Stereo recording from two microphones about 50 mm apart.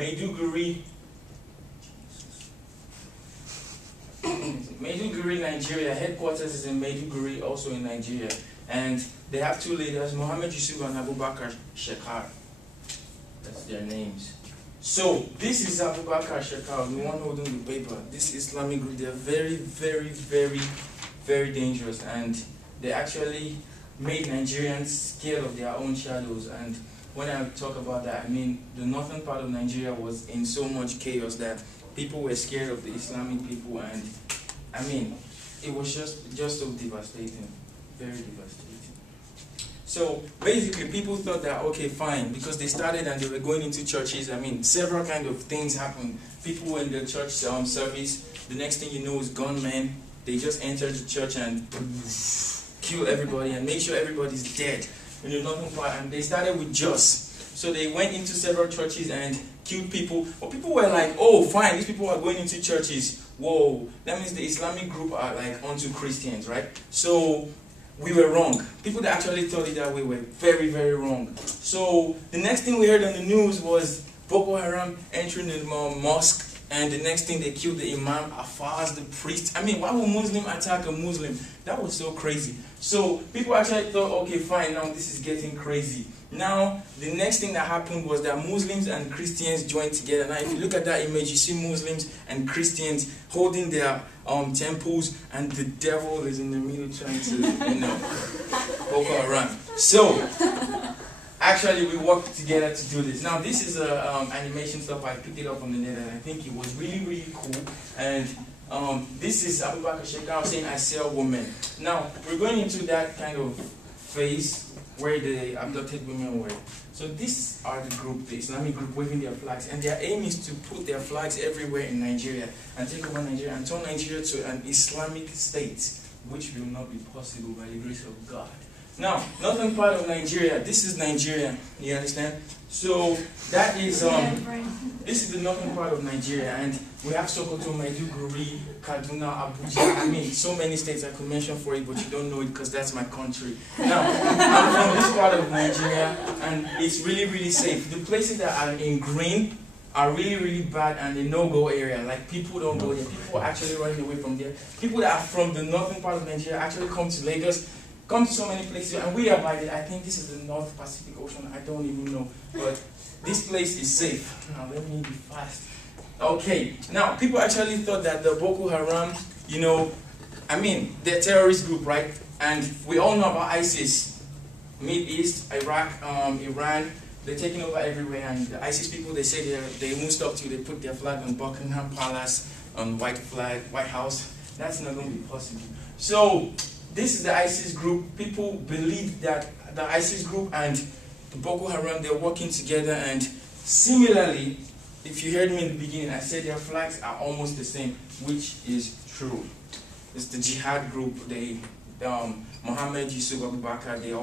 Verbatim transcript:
Maiduguri, Maiduguri, Nigeria. Headquarters is in Maiduguri, also in Nigeria. And they have two leaders, Mohammed Yusuf and Abubakar Shekar. That's their names. So, this is Abubakar Shekar, the one holding the paper. This Islamic group, they're very, very, very, very dangerous. And they actually made Nigerians scared of their own shadows. And when I talk about that, I mean the northern part of Nigeria was in so much chaos that people were scared of the Islamic people, and I mean, it was just, just so devastating, very devastating. So basically people thought that, okay, fine, because they started and they were going into churches, I mean, several kind of things happened. People were in the church um, service, the next thing you know is gunmen, they just entered the church and kill everybody and make sure everybody's dead. In the northern part, and they started with Jos. So they went into several churches and killed people. But people were like, oh, fine, these people are going into churches. Whoa, that means the Islamic group are like onto Christians, right? So we were wrong. People that actually thought it that way were very, very wrong. So the next thing we heard on the news was Boko Haram entering the mosque. And the next thing, they killed the Imam, Afaz, the priest. I mean, why would Muslim attack a Muslim? That was so crazy. So people actually thought, okay, fine, now this is getting crazy. Now, the next thing that happened was that Muslims and Christians joined together. Now, if you look at that image, you see Muslims and Christians holding their um, temples, and the devil is in the middle trying to, you know, Boko Haram. So, actually, we worked together to do this. Now, this is a um, animation stuff. I picked it up on the net, and I think it was really, really cool. And um, this is Abubakar Shekar saying, "I sell women." Now, we're going into that kind of phase where the abducted women were. So these are the group, the Islamic group, waving their flags, and their aim is to put their flags everywhere in Nigeria and take over Nigeria and turn Nigeria to an Islamic state, which will not be possible by the grace of God. Now, northern part of Nigeria, this is Nigeria, you understand? So, that is, um, this is the northern part of Nigeria, and we have Sokoto, Maiduguri, Kaduna, Abuja, I mean, so many states I could mention for it, but you don't know it because that's my country. Now, I'm from this part of Nigeria, and it's really, really safe. The places that are in green are really, really bad and a no-go area. Like, people don't go there. People are actually running away from there. People that are from the northern part of Nigeria actually come to Lagos, come to so many places, and we are by the, I think this is the North Pacific Ocean, I don't even know, but this place is safe. Now let me be fast. Okay, now people actually thought that the Boko Haram, you know, I mean, they're a terrorist group, right? And we all know about ISIS, Middle East, Iraq, um, Iran, they're taking over everywhere, and the ISIS people, they say they won't stop till they put their flag on Buckingham Palace, on White Flag, White House. That's not going to be possible. So, this is the ISIS group. People believe that the ISIS group and the Boko Haram, they're working together, and similarly, if you heard me in the beginning, I said their flags are almost the same, which is true. It's the jihad group, they, um, Mohammed Yusuf Abubakar, they all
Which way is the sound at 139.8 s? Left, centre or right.
Centre.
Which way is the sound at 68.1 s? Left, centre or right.
Centre.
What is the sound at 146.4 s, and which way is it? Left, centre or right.
Speech, centre.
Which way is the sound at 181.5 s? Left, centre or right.
Centre.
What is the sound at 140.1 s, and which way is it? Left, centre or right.
Speech, centre.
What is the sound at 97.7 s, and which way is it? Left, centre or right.
A man's voice, centre.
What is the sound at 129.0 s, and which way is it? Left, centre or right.
Speech, centre.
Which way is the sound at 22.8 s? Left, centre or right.
Centre.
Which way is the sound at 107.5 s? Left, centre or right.
Centre.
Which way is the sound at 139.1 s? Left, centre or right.
Centre.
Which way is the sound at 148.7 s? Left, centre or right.
Centre.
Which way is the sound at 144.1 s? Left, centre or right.
Centre.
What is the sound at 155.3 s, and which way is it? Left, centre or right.
Speech, centre.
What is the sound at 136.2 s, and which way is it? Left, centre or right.
Speech, centre.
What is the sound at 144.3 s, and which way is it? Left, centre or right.
Speech, centre.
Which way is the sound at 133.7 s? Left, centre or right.
Centre.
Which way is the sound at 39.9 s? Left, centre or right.
Centre.